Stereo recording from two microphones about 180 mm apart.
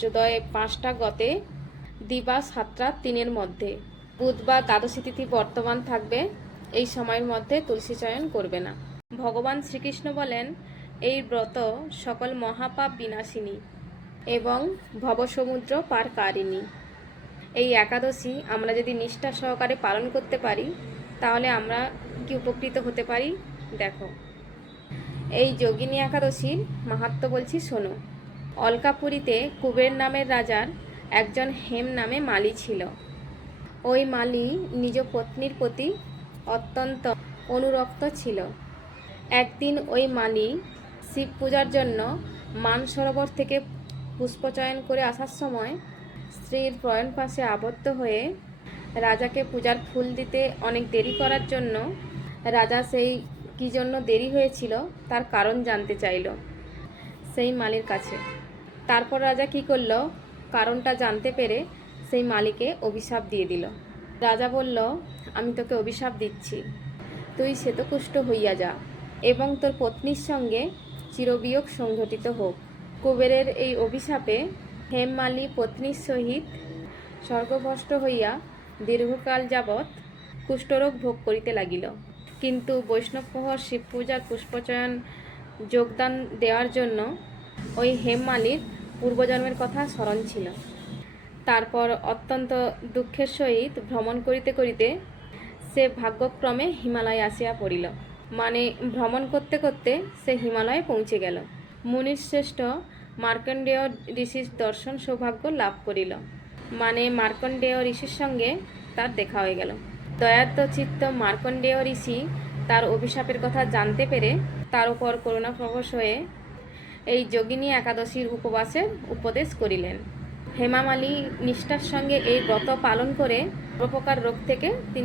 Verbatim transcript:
সূর্যোদয়ে পাঁচটা গতে দিবা সাতটা তিনের মধ্যে। বুধবার দ্বাদশী তিথি বর্তমান থাকবে, এই সময়ের মধ্যে তুলসী চয়ন করবে না। ভগবান শ্রীকৃষ্ণ বলেন এই ব্রত সকল মহাপাপ বিনাশিনী এবং ভবসমুদ্র পারকারিণী। এই একাদশী আমরা যদি নিষ্ঠা সহকারে পালন করতে পারি তাহলে আমরা কি উপকৃত হতে পারি দেখো। এই যোগিনী একাদশীর মাহাত্ম্য বলছি শোনো। অলকাপুরীতে কুবের নামের রাজার একজন হেম নামে মালি ছিল। ওই মালি নিজ পত্নীর প্রতি অত্যন্ত অনুরক্ত ছিল। একদিন ওই মালি শিব পূজার জন্য মানসরোবর থেকে পুষ্পচয়ন করে আসার সময় স্ত্রীর প্রয়ণ পাশে আবদ্ধ হয়ে রাজাকে পূজার ফুল দিতে অনেক দেরি করার জন্য রাজা সেই কী জন্য দেরি হয়েছিল তার কারণ জানতে চাইল সেই মালির কাছে। তারপর রাজা কি করল, কারণটা জানতে পেরে সেই মালিকে অভিশাপ দিয়ে দিল। রাজা বলল আমি তোকে অভিশাপ দিচ্ছি, তুই শ্বেতকুষ্ঠ হইয়া যা এবং তোর পত্নীর সঙ্গে চিরবিয়োগ সংঘটিত হোক। কুবেরের এই অভিশাপে হেমমালি পত্নীর সহিত স্বর্গভ্রষ্ট হইয়া দীর্ঘকাল যাবৎ কুষ্ঠরোগ ভোগ করিতে লাগিল। কিন্তু বৈষ্ণবপ্রহর শিব পূজার পুষ্পচয়ন যোগদান দেওয়ার জন্য ওই হেমমালির পূর্বজন্মের কথা স্মরণ ছিল। তারপর অত্যন্ত দুঃখের সহিত ভ্রমণ করিতে করিতে সে ভাগ্যক্রমে হিমালয়ে আসিয়া পড়িল। মানে ভ্রমণ করতে করতে সে হিমালয়ে পৌঁছে গেল। মুনির শ্রেষ্ঠ মার্কণ্ডেয় ঋষির দর্শন সৌভাগ্য লাভ করিল। মানে মার্কণ্ডেয় ঋষির সঙ্গে তার দেখা হয়ে গেল। দয়ার্দ্র চিত্ত মার্কণ্ডেয় ঋষি তার অভিশাপের কথা জানতে পেরে তার উপর করুণা প্রবশ হয়ে এই যোগিনী একাদশীর উপবাসের উপদেশ করিলেন। হেমামালি নিষ্ঠার সঙ্গে এই ব্রত পালন করে সর্বপ্রকার রোগ থেকে তিনি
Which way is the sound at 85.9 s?
20° left (ahead or behind).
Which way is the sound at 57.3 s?
15° left (ahead or behind).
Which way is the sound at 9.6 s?
65° left (ahead or behind).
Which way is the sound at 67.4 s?
15° left (ahead or behind).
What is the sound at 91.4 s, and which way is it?
A woman's voice, 20° left (ahead or behind).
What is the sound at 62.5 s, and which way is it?
A woman's voice, 15° left (ahead or behind).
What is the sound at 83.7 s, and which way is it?
A woman's voice, 20° left (ahead or behind).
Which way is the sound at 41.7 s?
15° left (ahead or behind).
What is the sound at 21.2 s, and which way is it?
A woman's voice, 15° left (ahead or behind).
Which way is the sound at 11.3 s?
25° left (ahead or behind).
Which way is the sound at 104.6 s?
20° left (ahead or behind).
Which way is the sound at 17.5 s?
15° left (ahead or behind).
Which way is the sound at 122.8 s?
20° left (ahead or behind).